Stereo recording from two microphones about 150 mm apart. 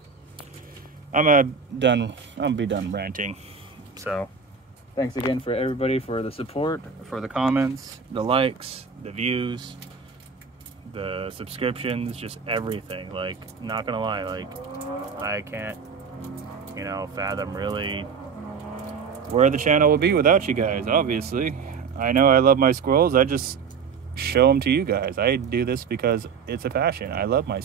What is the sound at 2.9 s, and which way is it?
Speech, 80° right.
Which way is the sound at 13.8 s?
30° right (ahead or behind).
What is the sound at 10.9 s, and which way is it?
Speech, 35° right (ahead or behind).